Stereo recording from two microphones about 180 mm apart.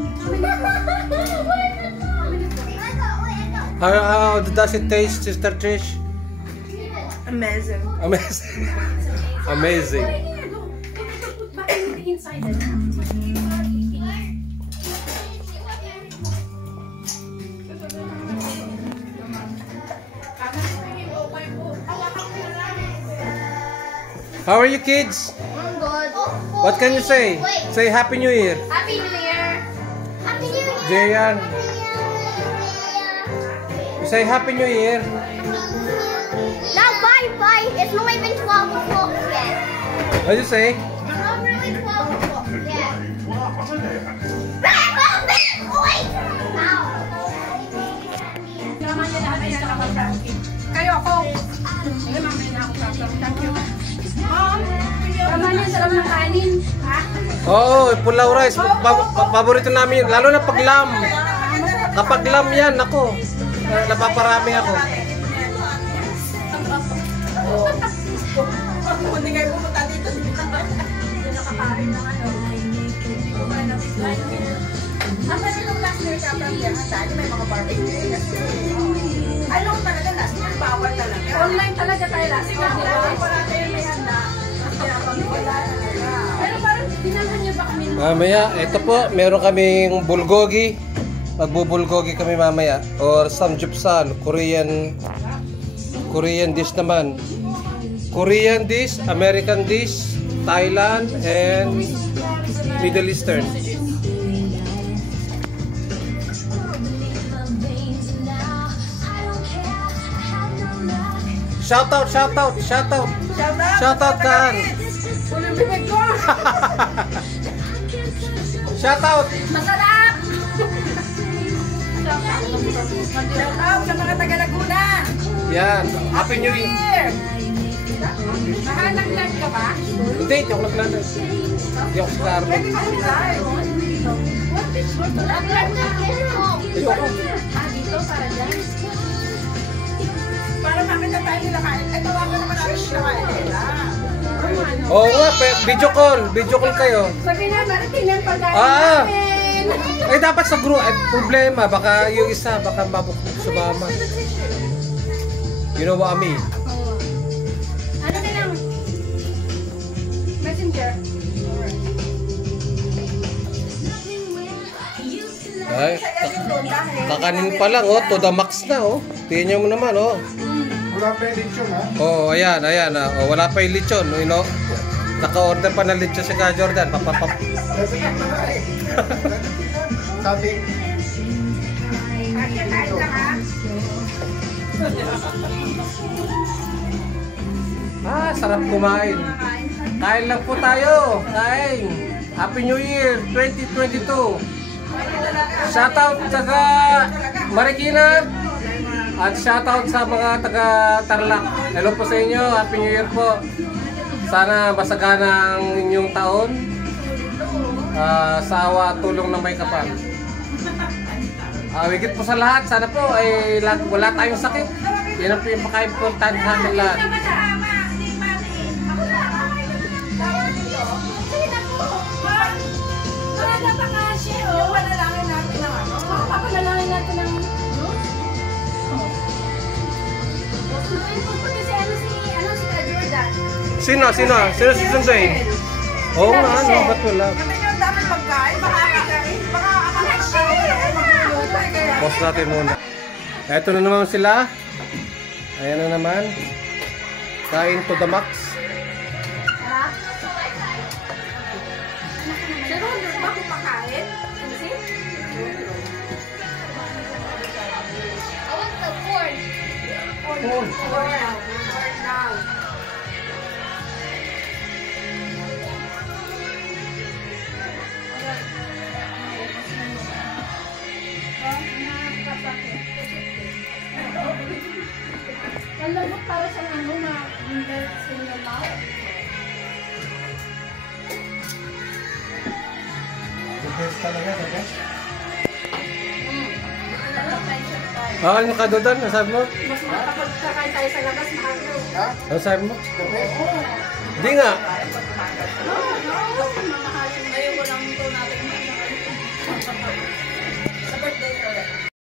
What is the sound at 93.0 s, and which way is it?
Speech, 5° left (ahead or behind).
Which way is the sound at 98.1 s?
Centre (ahead or behind).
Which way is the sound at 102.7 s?
5° right (ahead or behind).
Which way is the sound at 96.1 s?
5° right (ahead or behind).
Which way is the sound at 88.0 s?
10° right (ahead or behind).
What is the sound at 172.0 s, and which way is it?
Speech, centre (ahead or behind).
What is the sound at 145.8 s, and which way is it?
A child's voice, 5° right (ahead or behind).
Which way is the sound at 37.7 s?
5° left (ahead or behind).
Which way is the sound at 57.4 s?
Centre (ahead or behind).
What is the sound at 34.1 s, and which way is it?
Speech, centre (ahead or behind).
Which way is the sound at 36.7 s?
25° left (ahead or behind).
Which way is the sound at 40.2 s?
5° right (ahead or behind).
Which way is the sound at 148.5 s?
Centre (ahead or behind).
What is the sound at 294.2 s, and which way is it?
A man's voice, centre (ahead or behind).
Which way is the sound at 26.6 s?
Centre (ahead or behind).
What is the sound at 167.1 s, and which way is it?
Speech, centre (ahead or behind).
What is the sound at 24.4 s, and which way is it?
Speech, 5° right (ahead or behind).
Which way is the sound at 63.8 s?
5° right (ahead or behind).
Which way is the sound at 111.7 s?
5° left (ahead or behind).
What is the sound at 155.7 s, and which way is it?
A child's voice, 5° right (ahead or behind).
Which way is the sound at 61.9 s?
Centre (ahead or behind).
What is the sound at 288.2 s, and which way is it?
A man's voice, 10° right (ahead or behind).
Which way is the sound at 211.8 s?
Centre (ahead or behind).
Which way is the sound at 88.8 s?
Centre (ahead or behind).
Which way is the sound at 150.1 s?
Centre (ahead or behind).